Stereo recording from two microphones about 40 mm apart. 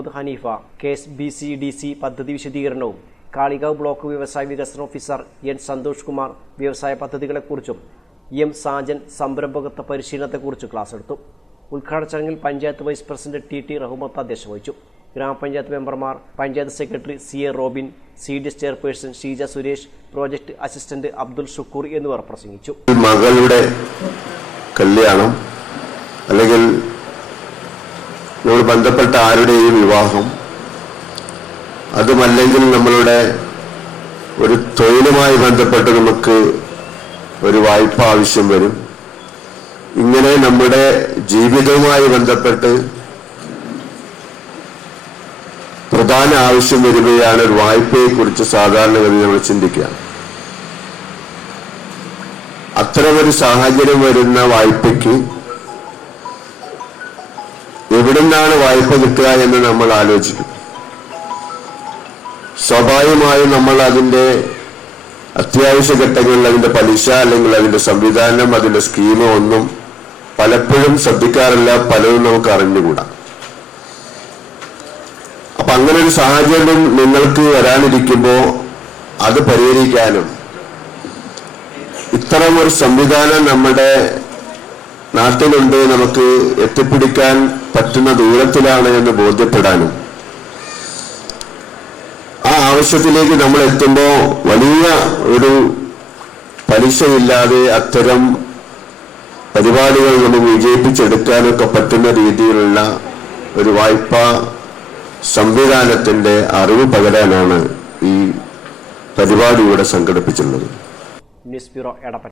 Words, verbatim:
Haneefa K S B C D C പദ്ധതി വിശദീകരണവും Kalikavu block വ്യവസായ വികസന ഓഫീസർ എൻ സന്തോഷ് കുമാർ വ്യവസായ പദ്ധതികളെക്കുറിച്ചും എം സാജൻ സംരംഭകത്വ പരിശീലനത്തെക്കുറിച്ചും ക്ലാസ് എടുത്തു. ഉദ്ഘാടന ചടങ്ങിൽ panchayat vice president T T റഹ്മത്ത് അധ്യക്ഷത വഹിച്ചു. ഗ്രാമപഞ്ചായത്ത് മെമ്പർമാർ, panchayat secretary C A Robin, C D S chairperson Sheeja Suresh, project assistant Abdul Shukkur എന്നിവർ പ്രസംഗിച്ചു. മകളുടെ കല്യാണം അല്ലെങ്കിൽ നമ്മൾ ബന്ധപ്പെട്ട ആരുടെയും വിവാഹം, അതുമല്ലെങ്കിൽ നമ്മളുടെ ഒരു തൊഴിലുമായി ബന്ധപ്പെട്ട് നമുക്ക് ഒരു വായ്പ ആവശ്യം വരും. ഇങ്ങനെ നമ്മുടെ ജീവിതവുമായി ബന്ധപ്പെട്ട് പ്രധാന ആവശ്യം വരികയാണ് ഒരു വായ്പയെക്കുറിച്ച് സാധാരണഗതി നമ്മൾ ചിന്തിക്കുക. അത്തരമൊരു സാഹചര്യം വരുന്ന വായ്പയ്ക്ക് എവിടുന്നാണ് വായ്പ കിട്ടുക എന്ന് നമ്മൾ ആലോചിക്കും. സ്വാഭാവികമായും നമ്മൾ അതിൻ്റെ അത്യാവശ്യ ഘട്ടങ്ങളിൽ അതിൻ്റെ പലിശ അല്ലെങ്കിൽ അതിൻ്റെ സംവിധാനം, അതിൻ്റെ സ്കീമോ ഒന്നും പലപ്പോഴും ശ്രദ്ധിക്കാറില്ല, പലതും നമുക്ക് അറിഞ്ഞുകൂടാ. അപ്പൊ അങ്ങനെ ഒരു സാഹചര്യം നിങ്ങൾക്ക് വരാനിരിക്കുമ്പോൾ അത് പരിഹരിക്കാനും ഇത്തരം ഒരു സംവിധാനം നമ്മുടെ നാട്ടിലുണ്ട്, നമുക്ക് എത്തിപ്പിടിക്കാൻ പറ്റുന്ന ദൂരത്തിലാണ് എന്ന് ബോധ്യപ്പെടാനും ആ ആവശ്യത്തിലേക്ക് നമ്മൾ എത്തുമ്പോൾ വലിയ ഒരു പലിശയില്ലാതെ അത്തരം പരിപാടികൾ നമുക്ക് വിജയിപ്പിച്ചെടുക്കാനൊക്കെ പറ്റുന്ന രീതിയിലുള്ള ഒരു വായ്പാ സംവിധാനത്തിന്റെ അറിവ് പകരാനാണ് ഈ പരിപാടി ഇവിടെ സംഘടിപ്പിച്ചിട്ടുള്ളത്. News bureau Edappatta.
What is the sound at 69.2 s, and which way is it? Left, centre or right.
Music, centre.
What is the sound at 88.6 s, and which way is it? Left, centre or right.
A man's voice, centre.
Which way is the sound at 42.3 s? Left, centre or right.
Centre.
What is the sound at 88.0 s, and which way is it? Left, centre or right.
Music, centre.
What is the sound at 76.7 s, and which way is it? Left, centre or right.
Music, centre.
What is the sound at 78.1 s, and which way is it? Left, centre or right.
Music, centre.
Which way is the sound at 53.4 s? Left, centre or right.
Centre.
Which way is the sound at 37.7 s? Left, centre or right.
Centre.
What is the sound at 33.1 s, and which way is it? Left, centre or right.
A man's voice, centre.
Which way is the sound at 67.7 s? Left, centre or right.
Centre.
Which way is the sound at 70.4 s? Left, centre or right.
Centre.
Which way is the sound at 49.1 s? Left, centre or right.
Centre.